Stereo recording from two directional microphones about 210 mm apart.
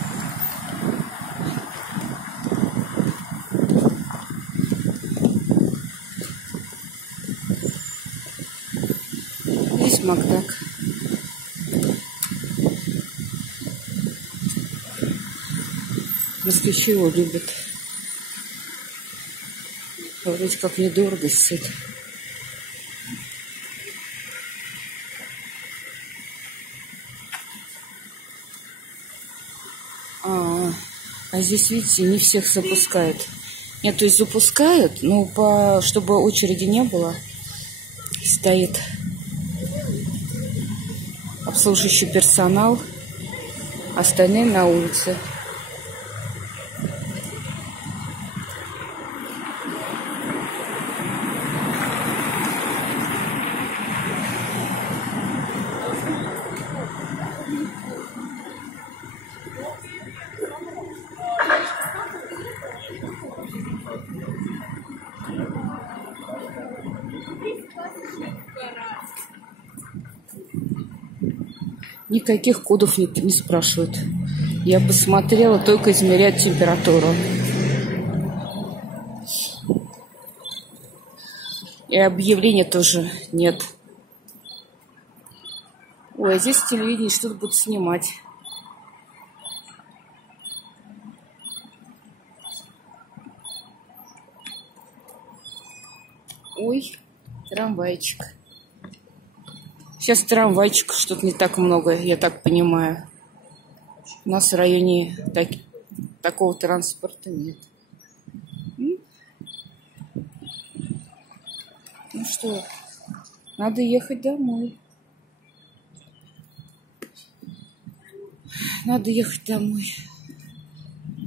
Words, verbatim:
Здесь Макдак. Москвичи его любят. Вроде как недорого стоит. А, а здесь, видите, не всех запускают. Нет, то есть запускают, но по, чтобы очереди не было, стоит обслуживающий персонал, остальные на улице. Никаких кодов не, не спрашивают. Я посмотрела, только измеряют температуру. И объявления тоже нет. Ой, а здесь в телевидении что-то будут снимать. Ой, трамвайчик. Сейчас трамвайчиков что-то не так много, я так понимаю. У нас в районе так, такого транспорта нет. Ну что, надо ехать домой. Надо ехать домой.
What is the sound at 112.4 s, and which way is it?
Speech, 50° right (ahead or behind).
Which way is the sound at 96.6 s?
35° right (ahead or behind).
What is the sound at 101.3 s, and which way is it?
Speech, 30° right (ahead or behind).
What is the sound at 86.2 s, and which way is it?
A woman's voice, 15° right (ahead or behind).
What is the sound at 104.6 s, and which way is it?
Speech, 35° right (ahead or behind).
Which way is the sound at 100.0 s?
25° right (ahead or behind).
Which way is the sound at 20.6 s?
30° right (ahead or behind).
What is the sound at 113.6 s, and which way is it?
Speech, 15° right (ahead or behind).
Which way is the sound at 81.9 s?
25° right (ahead or behind).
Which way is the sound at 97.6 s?
40° right (ahead or behind).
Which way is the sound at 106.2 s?
40° right (ahead or behind).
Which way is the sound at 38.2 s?
30° right (ahead or behind).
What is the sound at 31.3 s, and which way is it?
Speech, 25° right (ahead or behind).